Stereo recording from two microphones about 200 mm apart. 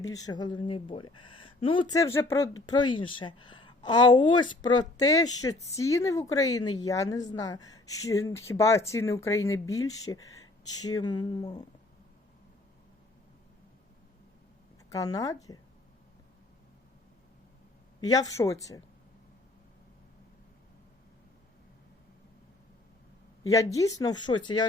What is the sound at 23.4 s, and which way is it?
Speech, 15° left (ahead or behind).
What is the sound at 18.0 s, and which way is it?
Speech, 20° left (ahead or behind).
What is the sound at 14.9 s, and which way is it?
Speech, 15° left (ahead or behind).